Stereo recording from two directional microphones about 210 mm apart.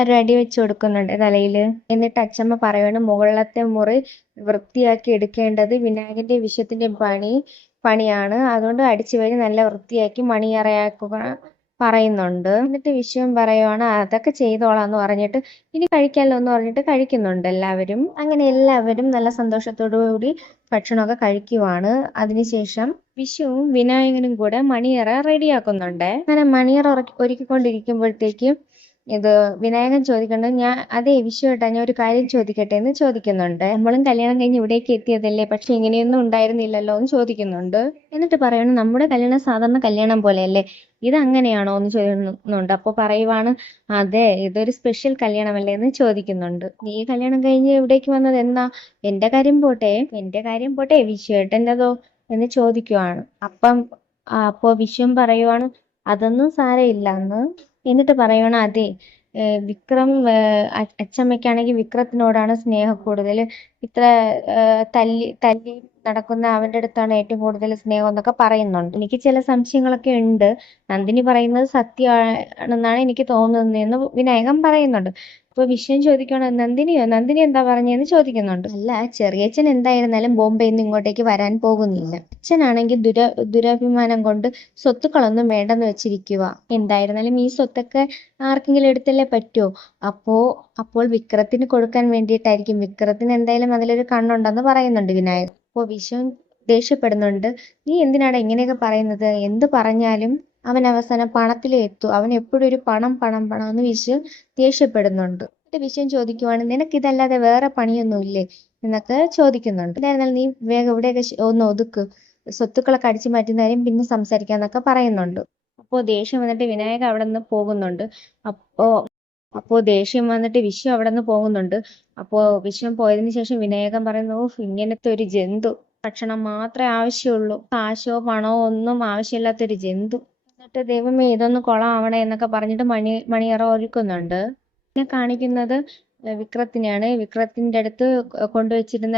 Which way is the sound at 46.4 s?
Centre (ahead or behind).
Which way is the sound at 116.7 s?
Centre (ahead or behind).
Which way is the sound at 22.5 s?
15° left (ahead or behind).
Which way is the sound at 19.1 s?
10° right (ahead or behind).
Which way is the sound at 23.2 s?
5° left (ahead or behind).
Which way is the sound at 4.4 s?
5° left (ahead or behind).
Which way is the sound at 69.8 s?
5° left (ahead or behind).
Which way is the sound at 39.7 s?
25° right (ahead or behind).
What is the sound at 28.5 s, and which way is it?
A woman's voice, 10° right (ahead or behind).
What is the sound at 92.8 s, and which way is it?
A woman's voice, 5° left (ahead or behind).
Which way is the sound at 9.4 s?
10° left (ahead or behind).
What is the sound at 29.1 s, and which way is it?
A woman's voice, 5° left (ahead or behind).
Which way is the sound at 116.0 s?
5° left (ahead or behind).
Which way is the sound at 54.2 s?
10° left (ahead or behind).